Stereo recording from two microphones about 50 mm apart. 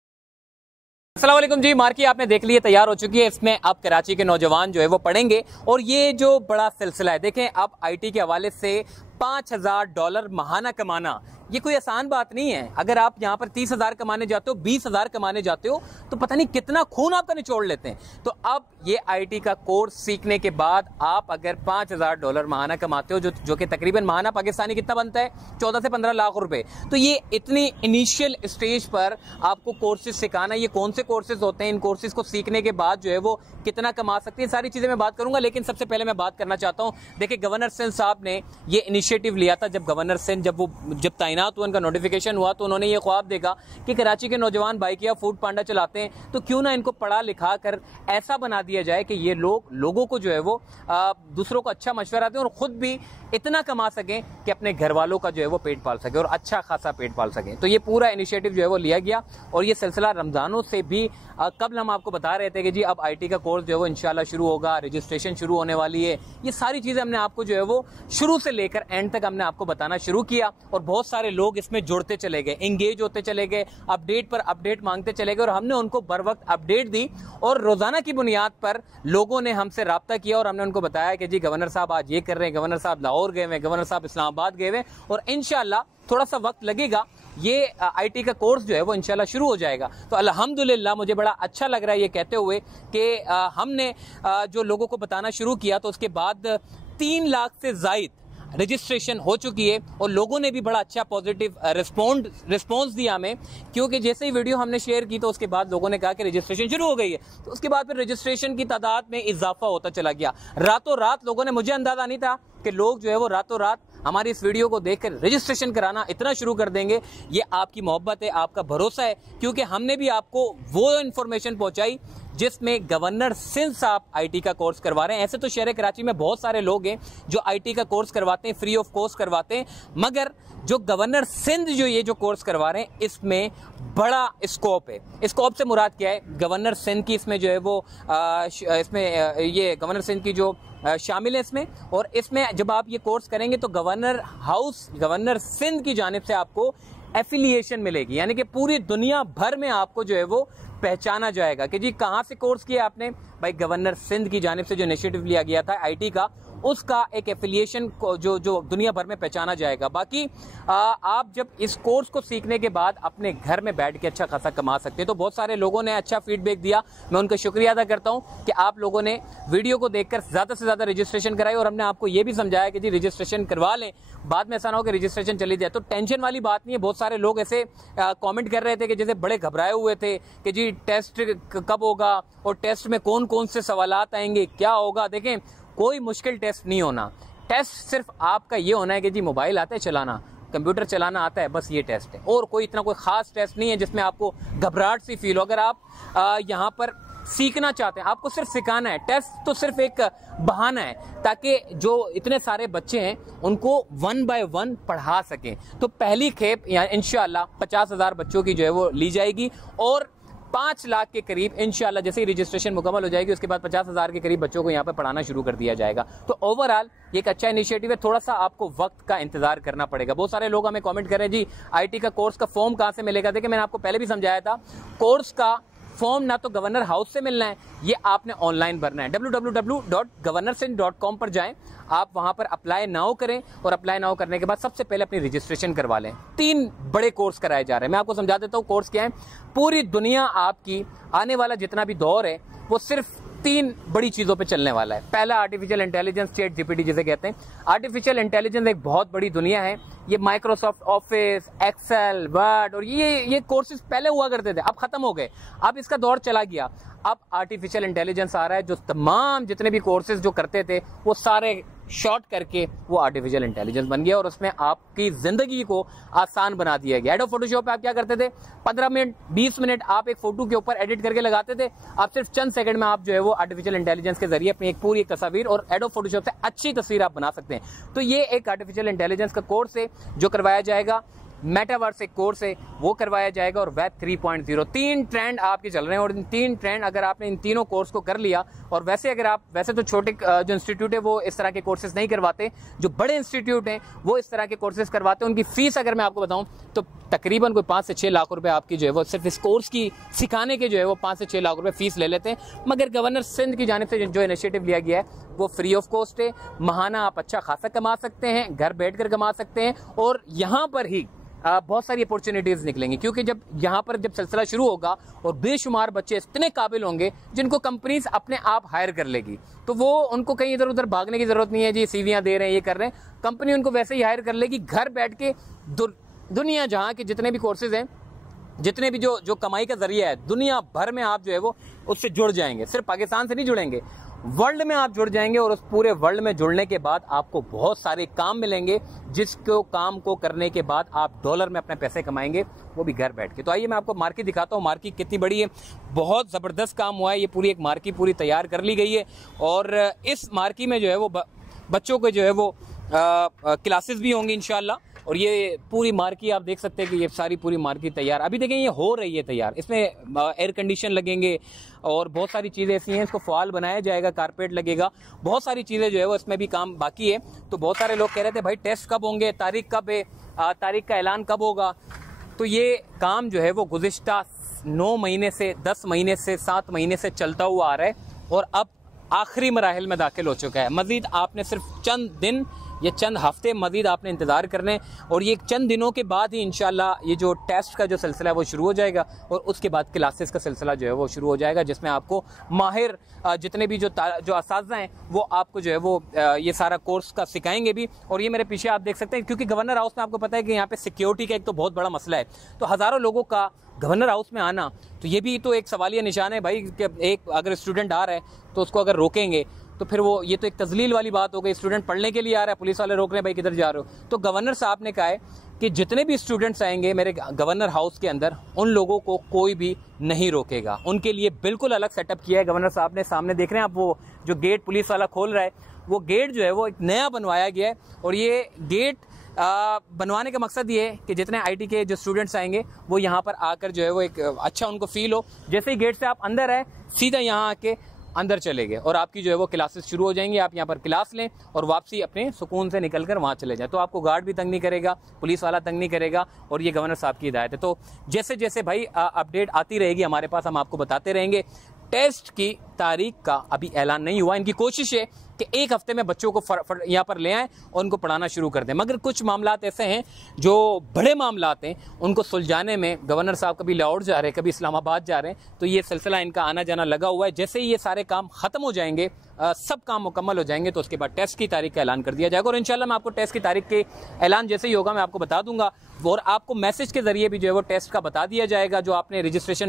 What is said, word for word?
अस्सलाम वालेकुम जी, मार्की आपने देख ली है, तैयार हो चुकी है। इसमें अब कराची के नौजवान जो है वो पढ़ेंगे और ये जो बड़ा सिलसिला है, देखें अब आईटी के हवाले से पाँच हज़ार डॉलर महाना कमाना ये कोई आसान बात नहीं है। अगर आप यहाँ पर तीस हज़ार कमाने जाते हो, बीस हज़ार कमाने जाते हो तो पता नहीं कितना खून आपका निचोड़ लेते हैं। तो अब ये आईटी का कोर्स सीखने के बाद आप अगर पाँच हज़ार डॉलर महाना कमाते हो, जो जो कि तकरीबन महाना पाकिस्तानी कितना बनता है, चौदह से पंद्रह लाख रुपए, तो ये इतनी इनिशियल स्टेज पर आपको कोर्सेज सिखाना, ये कौन से कोर्सेज होते हैं, इन कोर्सेज को सीखने के बाद जो है वो कितना कमा सकते हैं, सारी चीज़ें मैं बात करूंगा। लेकिन सबसे पहले मैं बात करना चाहता हूँ, देखिए गवर्नर सिंध साहब ने ये इनिशिएटिव लिया था। जब गवर्नर सिंध जब वो जब तैनात हुआ, उनका नोटिफिकेशन हुआ, तो उन्होंने ये ख्वाब देखा कि कराची के नौजवान बाइक या फूड पांडा चलाते हैं, तो क्यों ना इनको पढ़ा लिखा कर ऐसा बना दिया जाए कि ये लोग लोगों को जो है वो आ, दूसरों को अच्छा मशवरा दें और खुद भी इतना कमा सकें कि अपने घर वालों का जो है वो पेट पाल सके और अच्छा खासा पेट पाल सकें। तो ये पूरा इनिशिएटिव जो है वो लिया गया और ये सिलसिला रमजानों से भी आ, कबल हम आपको बता रहे थे कि जी अब आईटी का कोर्स जो है वो इंशाल्लाह शुरू होगा, रजिस्ट्रेशन शुरू होने वाली है। ये सारी चीजें हमने आपको जो है वो शुरू से लेकर एंड तक हमने आपको बताना शुरू किया और बहुत सारे लोग इसमें जुड़ते चले गए, एंगेज होते चले गए, अपडेट पर अपडेट मांगते चले गए और हमने उनको बर वक्त अपडेट दी और रोजाना की बुनियाद पर लोगों ने हमसे राब्ता किया और हमने उनको बताया कि जी गवर्नर साहब आज ये कर रहे हैं, गवर्नर साहब लाहौर गए हुए, गवर्नर साहब इस्लामाबाद गए हुए और इंशाल्लाह थोड़ा सा वक्त लगेगा, ये आईटी का कोर्स जो है वो इंशाल्लाह शुरू हो जाएगा। तो अल्हम्दुलिल्लाह मुझे बड़ा अच्छा लग रहा है ये कहते हुए कि हमने आ, जो लोगों को बताना शुरू किया तो उसके बाद तीन लाख से जायद रजिस्ट्रेशन हो चुकी है और लोगों ने भी बड़ा अच्छा पॉजिटिव रिस्पॉन्ड रिस्पॉन्स दिया हमें, क्योंकि जैसे ही वीडियो हमने शेयर की तो उसके बाद लोगों ने कहा कि रजिस्ट्रेशन शुरू हो गई है। तो उसके बाद फिर रजिस्ट्रेशन की तादाद में इजाफा होता चला गया। रातों रात लोगों ने, मुझे अंदाजा नहीं था कि लोग जो है वो रातों रात हमारी इस वीडियो को देखकर रजिस्ट्रेशन कराना इतना शुरू कर देंगे। ये आपकी मोहब्बत है, आपका भरोसा है, क्योंकि हमने भी आपको वो इन्फॉर्मेशन पहुंचाई जिसमें गवर्नर सिंध साहब आईटी का कोर्स करवा रहे हैं। ऐसे तो शहर कराची में बहुत सारे लोग हैं जो आईटी का कोर्स करवाते हैं, फ्री ऑफ कॉस्ट करवाते हैं, मगर जो गवर्नर सिंध जो ये जो कोर्स करवा रहे हैं इसमें बड़ा स्कोप है। स्कोप से मुराद क्या है, गवर्नर सिंध की इसमें जो है वो आ, इसमें ये गवर्नर सिंध की जो शामिल है इसमें, और इसमें जब आप ये कोर्स करेंगे तो गवर्नर हाउस, गवर्नर सिंध की जानिब से आपको एफिलिएशन मिलेगी, यानी कि पूरी दुनिया भर में आपको जो है वो पहचाना जाएगा कि जी कहाँ से कोर्स किया आपने। भाई गवर्नर सिंध की जानिब से जो इनिशिएटिव लिया गया था आईटी का, उसका एक एफिलिएशन को जो जो दुनिया भर में पहचाना जाएगा। बाकी आ, आप जब इस कोर्स को सीखने के बाद अपने घर में बैठ के अच्छा खासा कमा सकते हैं। तो बहुत सारे लोगों ने अच्छा फीडबैक दिया, मैं उनका शुक्रिया अदा करता हूं कि आप लोगों ने वीडियो को देखकर ज़्यादा से ज़्यादा रजिस्ट्रेशन कराई और हमने आपको ये भी समझाया कि जी रजिस्ट्रेशन करवा लें, बाद में ऐसा ना हो कि रजिस्ट्रेशन चली जाए। तो टेंशन वाली बात नहीं है। बहुत सारे लोग ऐसे कॉमेंट कर रहे थे कि जैसे बड़े घबराए हुए थे कि जी टेस्ट कब होगा और टेस्ट में कौन कौन से सवालात आएंगे, क्या होगा। देखें कोई मुश्किल टेस्ट नहीं होना, टेस्ट सिर्फ आपका ये होना है कि जी मोबाइल आता है चलाना, कंप्यूटर चलाना आता है, बस ये टेस्ट है और कोई इतना कोई खास टेस्ट नहीं है जिसमें आपको घबराहट सी फील हो। अगर आप यहाँ पर सीखना चाहते हैं, आपको सिर्फ सिखाना है, टेस्ट तो सिर्फ एक बहाना है ताकि जो इतने सारे बच्चे हैं उनको वन बाय वन पढ़ा सकें। तो पहली खेप इंशाल्लाह पचास हजार बच्चों की जो है वो ली जाएगी और पाँच लाख के करीब इंशाल्लाह जैसे ही रजिस्ट्रेशन मुकम्मल हो जाएगी उसके बाद पचास हजार के करीब बच्चों को यहाँ पे पढ़ाना शुरू कर दिया जाएगा। तो ओवरऑल ये एक अच्छा इनिशिएटिव है, थोड़ा सा आपको वक्त का इंतजार करना पड़ेगा। बहुत सारे लोग हमें कमेंट कर रहे हैं जी आईटी का कोर्स का फॉर्म कहाँ से मिलेगा। देखिए मैंने आपको पहले भी समझाया था, कोर्स का फॉर्म ना तो गवर्नर हाउस से मिलना है, ये आपने ऑनलाइन भरना है। W W W dot governor Sindh dot com पर जाएं, आप वहां पर अप्लाई नाउ करें और अप्लाई नाउ करने के बाद सबसे पहले अपनी रजिस्ट्रेशन करवा लें। तीन बड़े कोर्स कराए जा रहे हैं, मैं आपको समझा देता हूं कोर्स क्या है। पूरी दुनिया आपकी आने वाला जितना भी दौर है वो सिर्फ तीन बड़ी चीजों पे चलने वाला है। पहला आर्टिफिशियल इंटेलिजेंस, चैट जीपीटी जिसे कहते हैं। आर्टिफिशियल इंटेलिजेंस एक बहुत बड़ी दुनिया है। ये माइक्रोसॉफ्ट ऑफिस, एक्सेल, वर्ड और ये ये कोर्सेज पहले हुआ करते थे, अब खत्म हो गए। अब इसका दौर चला गया। अब आर्टिफिशियल इंटेलिजेंस आ रहा है, जो तमाम जितने भी कोर्सेज जो करते थे वो सारे शॉर्ट करके वो आर्टिफिशियल इंटेलिजेंस बन गया और उसमें आपकी जिंदगी को आसान बना दिया गया। एडोब फोटोशॉप पे आप क्या करते थे, पंद्रह मिनट बीस मिनट आप एक फोटो के ऊपर एडिट करके लगाते थे। आप सिर्फ चंद सेकंड में आप जो है वो आर्टिफिशियल इंटेलिजेंस के जरिए अपनी एक पूरी एक तस्वीर और एडोब फोटोशॉप से अच्छी तस्वीर आप बना सकते हैं। तो ये एक आर्टिफिशियल इंटेलिजेंस का कोर्स है जो करवाया जाएगा। मेटावर्स एक कोर्स है वो करवाया जाएगा और वेब थ्री पॉइंट ज़ीरो, तीन ट्रेंड आपके चल रहे हैं और इन तीन ट्रेंड अगर आपने इन तीनों कोर्स को कर लिया, और वैसे अगर आप वैसे तो छोटे जो इंस्टीट्यूट है वो इस तरह के कोर्सेज नहीं करवाते, जो बड़े इंस्टीट्यूट हैं वो इस तरह के कोर्सेज करवाते हैं। उनकी फीस अगर मैं आपको बताऊं तो तकरीबन कोई पाँच से छः लाख रुपए आपकी जो है वो सिर्फ इस कोर्स की सिखाने के जो है वो पाँच से छः लाख रुपए फीस ले लेते हैं। मगर गवर्नर सिंध की जानिब से जो इनिशिएटिव लिया गया है वो फ्री ऑफ कॉस्ट है। महाना आप अच्छा खासा कमा सकते हैं, घर बैठ कर कमा सकते हैं और यहाँ पर ही आ, बहुत सारी अपॉर्चुनिटीज निकलेंगी, क्योंकि जब यहाँ पर जब सिलसिला शुरू होगा और बेशुमार बच्चे इतने काबिल होंगे जिनको कंपनीज अपने आप हायर कर लेगी, तो वो उनको कहीं इधर उधर भागने की जरूरत नहीं है जी, सीवियां दे रहे हैं ये कर रहे हैं, कंपनी उनको वैसे ही हायर कर लेगी। घर बैठ के दु, दुनिया जहाँ के जितने भी कोर्सेज हैं, जितने भी जो जो कमाई का जरिया है दुनिया भर में आप जो है वो उससे जुड़ जाएंगे। सिर्फ पाकिस्तान से नहीं जुड़ेंगे, वर्ल्ड में आप जुड़ जाएंगे और उस पूरे वर्ल्ड में जुड़ने के बाद आपको बहुत सारे काम मिलेंगे, जिसको काम को करने के बाद आप डॉलर में अपने पैसे कमाएंगे, वो भी घर बैठ के। तो आइए मैं आपको मार्केट दिखाता हूँ, मार्केट कितनी बड़ी है। बहुत ज़बरदस्त काम हुआ है, ये पूरी एक मार्केट पूरी तैयार कर ली गई है और इस मार्केट में जो है वो बच्चों को जो है वो क्लासेस भी होंगी इंशाल्लाह। और ये पूरी मार्केट आप देख सकते हैं कि ये सारी पूरी मार्केट तैयार, अभी देखें ये हो रही है तैयार। इसमें एयर कंडीशन लगेंगे और बहुत सारी चीज़ें ऐसी हैं, इसको फॉल बनाया जाएगा, कारपेट लगेगा, बहुत सारी चीज़ें जो है वो इसमें भी काम बाकी है। तो बहुत सारे लोग कह रहे थे भाई टेस्ट कब होंगे, तारीख कब है, तारीख का ऐलान कब होगा। तो ये काम जो है वो गुज़िश्ता नौ महीने से दस महीने से सात महीने से चलता हुआ आ रहा है और अब आखिरी मराहिल में दाखिल हो चुका है। मज़ीद आपने सिर्फ चंद दिन ये चंद हफ्ते मज़ीद आपने इंतज़ार करने और ये चंद दिनों के बाद ही इंशाल्लाह ये जो टेस्ट का जो सिलसिला है वो शुरू हो जाएगा और उसके बाद क्लासेस का सिलसिला जो है वो शुरू हो जाएगा, जिसमें आपको माहिर जितने भी जो जो असातिज़ा हैं वो आपको जो है वो ये सारा कोर्स का सिखाएंगे भी। और ये मेरे पीछे आप देख सकते हैं, क्योंकि गवर्नर हाउस में आपको पता है कि यहाँ पर सिक्योरिटी का एक तो बहुत बड़ा मसला है, तो हज़ारों लोगों का गवर्नर हाउस में आना, तो ये भी तो एक सवालिया निशान है भाई कि एक अगर स्टूडेंट आ रहा है तो उसको अगर रोकेंगे तो फिर वो ये तो एक तजलील वाली बात हो गई। स्टूडेंट पढ़ने के लिए आ रहा है, पुलिस वाले रोक रहे हैं भाई किधर जा रहे हो। तो गवर्नर साहब ने कहा है कि जितने भी स्टूडेंट्स आएंगे मेरे गवर्नर हाउस के अंदर उन लोगों को कोई भी नहीं रोकेगा, उनके लिए बिल्कुल अलग सेटअप किया है गवर्नर साहब ने। सामने देख रहे हैं आप वो जो गेट पुलिस वाला खोल रहा है, वो गेट जो है वो एक नया बनवाया गया है और ये गेट आ, बनवाने का मकसद ये है कि जितने आईटी के जो स्टूडेंट्स आएंगे वो यहाँ पर आकर जो है वो एक अच्छा उनको फील हो। जैसे ही गेट से आप अंदर आए सीधा यहाँ आके अंदर चले गए और आपकी जो है वो क्लासेस शुरू हो जाएंगी। आप यहाँ पर क्लास लें और वापसी अपने सुकून से निकल कर वहाँ चले जाएं, तो आपको गार्ड भी तंग नहीं करेगा, पुलिस वाला तंग नहीं करेगा और ये गवर्नर साहब की हिदायत है। तो जैसे जैसे भाई अपडेट आती रहेगी हमारे पास, हम आपको बताते रहेंगे। टेस्ट की तारीख का अभी ऐलान नहीं हुआ, इनकी कोशिश है कि एक हफ्ते में बच्चों को यहाँ पर ले आएँ और उनको पढ़ाना शुरू कर दें, मगर कुछ मामलात ऐसे हैं जो बड़े मामलात हैं, उनको सुलझाने में गवर्नर साहब कभी लाहौर जा रहे हैं, कभी इस्लामाबाद जा रहे हैं, तो ये सिलसिला इनका आना जाना लगा हुआ है। जैसे ही ये सारे काम ख़त्म हो जाएंगे, आ, सब काम मुकम्मल हो जाएंगे, तो उसके बाद टेस्ट की तारीख का ऐलान कर दिया जाएगा और इंशाल्लाह मैं आपको टेस्ट की तारीख के ऐलान जैसे ही होगा मैं आपको बता दूंगा और आपको मैसेज के जरिए भी जो है वो टेस्ट का बता दिया जाएगा। जो आपने रजिस्ट्रेशन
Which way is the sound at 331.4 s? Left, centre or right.
Left.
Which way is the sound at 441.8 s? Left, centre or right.
Centre.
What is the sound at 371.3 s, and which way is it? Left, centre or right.
Speech, centre.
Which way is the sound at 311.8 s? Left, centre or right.
Left.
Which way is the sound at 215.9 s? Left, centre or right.
Left.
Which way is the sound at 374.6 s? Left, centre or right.
Centre.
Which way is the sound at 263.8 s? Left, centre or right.
Centre.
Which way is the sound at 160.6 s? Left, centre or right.
Left.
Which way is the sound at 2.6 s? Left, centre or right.
Centre.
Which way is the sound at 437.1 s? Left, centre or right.
Centre.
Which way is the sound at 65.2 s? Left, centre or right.
Centre.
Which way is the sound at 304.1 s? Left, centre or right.
Centre.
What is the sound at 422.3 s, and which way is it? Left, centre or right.
Speech, left.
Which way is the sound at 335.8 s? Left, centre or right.
Left.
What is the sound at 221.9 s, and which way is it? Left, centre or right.
Speech, left.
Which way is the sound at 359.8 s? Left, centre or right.
Centre.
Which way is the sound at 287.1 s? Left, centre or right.
Left.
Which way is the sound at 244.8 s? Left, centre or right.
Centre.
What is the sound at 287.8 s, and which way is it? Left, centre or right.
Speech, centre.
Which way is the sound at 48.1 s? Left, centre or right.
Left.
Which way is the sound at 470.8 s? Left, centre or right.
Centre.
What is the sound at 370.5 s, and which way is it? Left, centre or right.
Speech, left.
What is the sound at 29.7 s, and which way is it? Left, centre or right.
Speech, right.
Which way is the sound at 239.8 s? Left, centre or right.
Left.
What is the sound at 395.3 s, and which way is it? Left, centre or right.
Speech, centre.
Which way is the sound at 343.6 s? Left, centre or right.
Left.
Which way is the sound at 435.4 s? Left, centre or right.
Left.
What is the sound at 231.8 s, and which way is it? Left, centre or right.
Speech, centre.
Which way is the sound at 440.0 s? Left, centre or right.
Centre.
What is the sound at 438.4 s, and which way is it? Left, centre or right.
Speech, centre.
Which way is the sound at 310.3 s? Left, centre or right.
Left.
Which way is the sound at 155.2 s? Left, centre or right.
Centre.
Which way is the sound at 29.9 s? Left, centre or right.
Centre.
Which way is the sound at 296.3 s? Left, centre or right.
Centre.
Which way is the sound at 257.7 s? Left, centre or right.
Centre.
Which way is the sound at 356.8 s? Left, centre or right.
Centre.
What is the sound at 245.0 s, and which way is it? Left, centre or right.
A man's voice, left.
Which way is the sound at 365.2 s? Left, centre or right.
Centre.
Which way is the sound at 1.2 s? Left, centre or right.
Centre.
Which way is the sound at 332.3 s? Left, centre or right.
Left.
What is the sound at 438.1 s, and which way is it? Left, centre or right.
Speech, centre.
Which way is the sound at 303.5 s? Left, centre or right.
Centre.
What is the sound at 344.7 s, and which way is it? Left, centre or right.
Speech, centre.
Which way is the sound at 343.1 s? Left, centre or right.
Centre.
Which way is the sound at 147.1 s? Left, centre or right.
Left.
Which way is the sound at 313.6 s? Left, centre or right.
Left.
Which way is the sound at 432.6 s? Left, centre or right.
Centre.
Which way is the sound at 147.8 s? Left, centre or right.
Left.